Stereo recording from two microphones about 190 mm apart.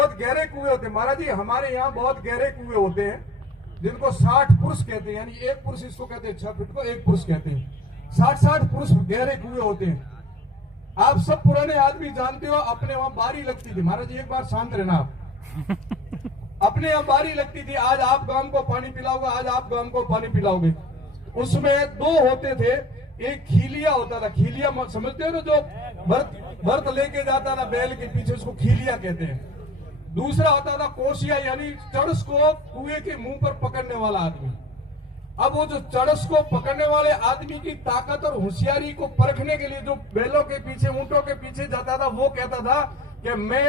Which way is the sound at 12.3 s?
20° left (ahead or behind).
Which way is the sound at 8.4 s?
20° left (ahead or behind).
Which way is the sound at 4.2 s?
25° left (ahead or behind).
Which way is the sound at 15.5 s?
Centre (ahead or behind).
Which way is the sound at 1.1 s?
20° left (ahead or behind).